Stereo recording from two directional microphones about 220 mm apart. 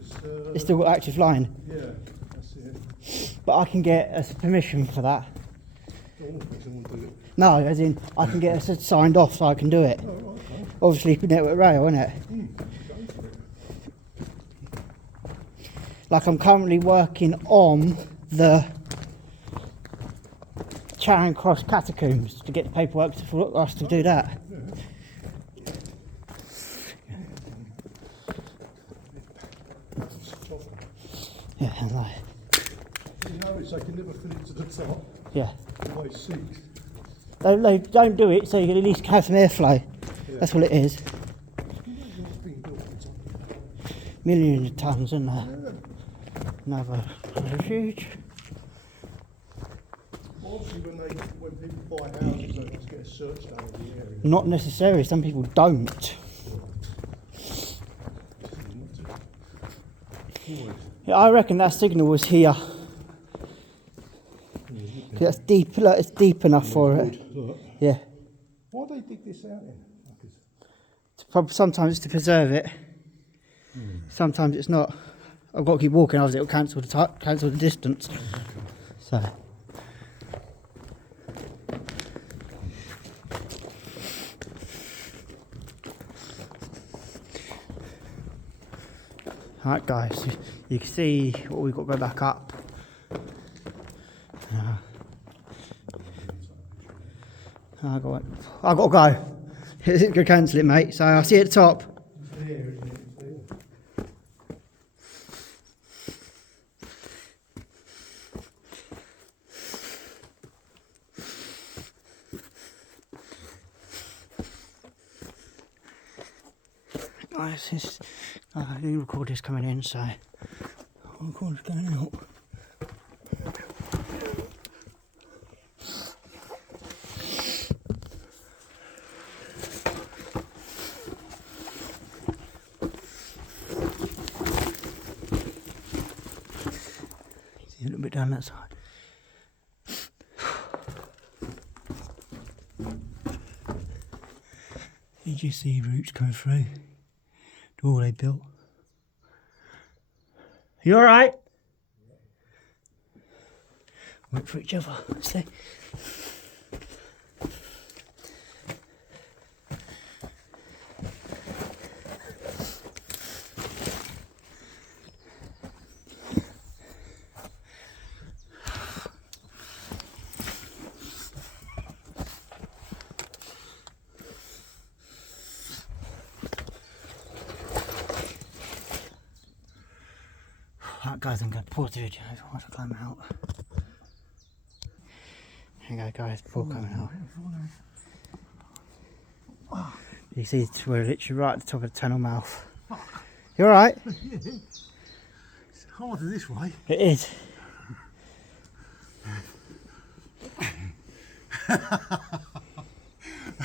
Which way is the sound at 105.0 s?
45° left (ahead or behind).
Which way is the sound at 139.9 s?
40° left (ahead or behind).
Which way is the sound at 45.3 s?
25° right (ahead or behind).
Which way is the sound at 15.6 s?
40° right (ahead or behind).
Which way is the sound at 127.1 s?
30° right (ahead or behind).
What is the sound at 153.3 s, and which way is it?
Sniff, 25° left (ahead or behind).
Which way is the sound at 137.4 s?
25° left (ahead or behind).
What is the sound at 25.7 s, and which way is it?
Thump, 35° right (ahead or behind).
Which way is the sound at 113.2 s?
50° left (ahead or behind).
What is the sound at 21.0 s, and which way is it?
Speech, 30° right (ahead or behind).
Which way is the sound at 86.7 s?
45° left (ahead or behind).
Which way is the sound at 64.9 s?
30° right (ahead or behind).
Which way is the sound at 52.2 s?
30° right (ahead or behind).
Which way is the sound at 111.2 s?
45° left (ahead or behind).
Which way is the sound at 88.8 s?
15° left (ahead or behind).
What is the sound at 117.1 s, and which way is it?
Speech, 30° left (ahead or behind).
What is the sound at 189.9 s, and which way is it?
Speech, 10° left (ahead or behind).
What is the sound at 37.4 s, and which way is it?
Speech, 25° right (ahead or behind).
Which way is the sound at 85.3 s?
35° right (ahead or behind).